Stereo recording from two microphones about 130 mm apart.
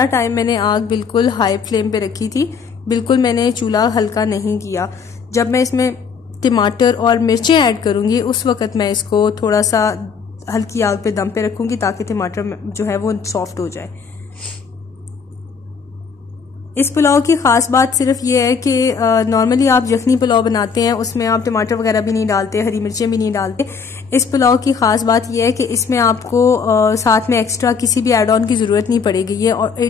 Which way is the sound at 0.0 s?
25° left (ahead or behind).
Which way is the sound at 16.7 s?
20° left (ahead or behind).